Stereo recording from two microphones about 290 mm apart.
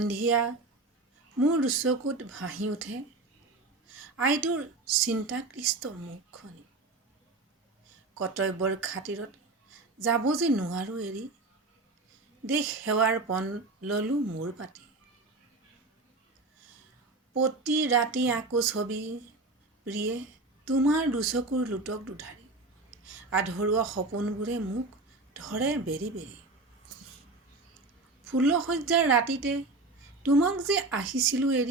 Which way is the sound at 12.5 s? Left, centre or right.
Right.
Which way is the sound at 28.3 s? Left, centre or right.
Right.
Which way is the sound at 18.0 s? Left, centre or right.
Right.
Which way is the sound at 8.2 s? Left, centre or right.
Right.